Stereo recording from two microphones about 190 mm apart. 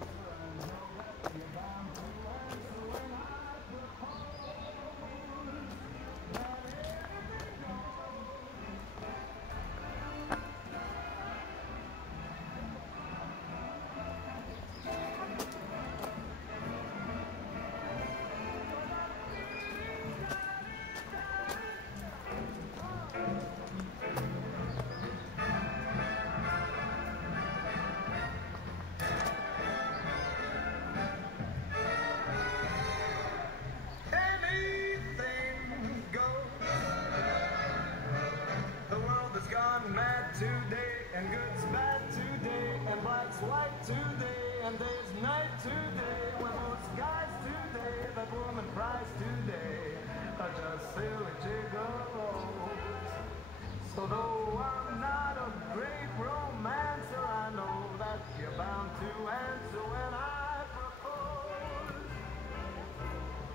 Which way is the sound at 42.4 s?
35° right (ahead or behind).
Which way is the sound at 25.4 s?
65° right (ahead or behind).